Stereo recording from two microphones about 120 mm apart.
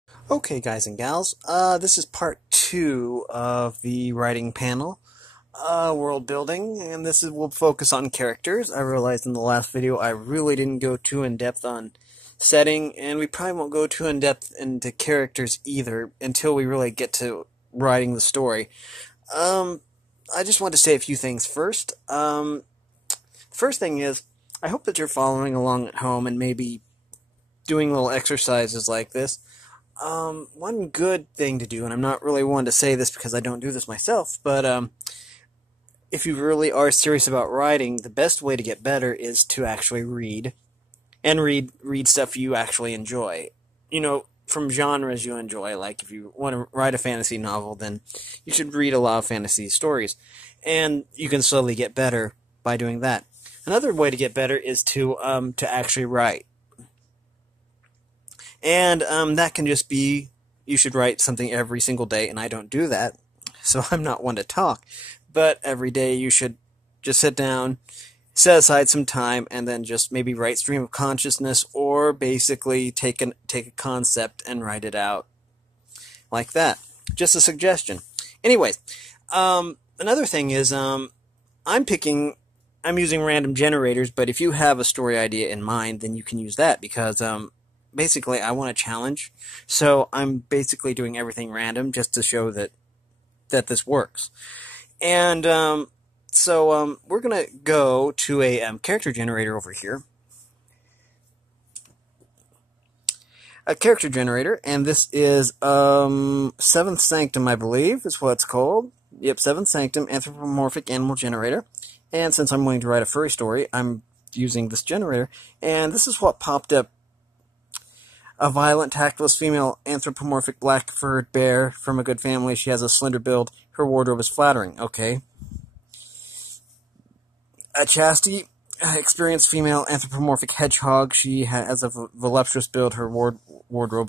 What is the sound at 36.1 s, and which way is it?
Speech, 15° right (ahead or behind).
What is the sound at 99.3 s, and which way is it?
Speech, 15° left (ahead or behind).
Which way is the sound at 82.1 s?
15° left (ahead or behind).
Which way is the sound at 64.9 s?
10° right (ahead or behind).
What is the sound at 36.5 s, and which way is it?
Speech, centre (ahead or behind).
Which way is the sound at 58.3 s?
Centre (ahead or behind).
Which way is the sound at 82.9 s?
Centre (ahead or behind).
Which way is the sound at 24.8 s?
Centre (ahead or behind).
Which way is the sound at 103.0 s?
Centre (ahead or behind).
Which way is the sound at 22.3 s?
10° right (ahead or behind).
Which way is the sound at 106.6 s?
20° right (ahead or behind).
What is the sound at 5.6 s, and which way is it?
Speech, 20° right (ahead or behind).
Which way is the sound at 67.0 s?
Centre (ahead or behind).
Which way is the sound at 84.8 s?
5° left (ahead or behind).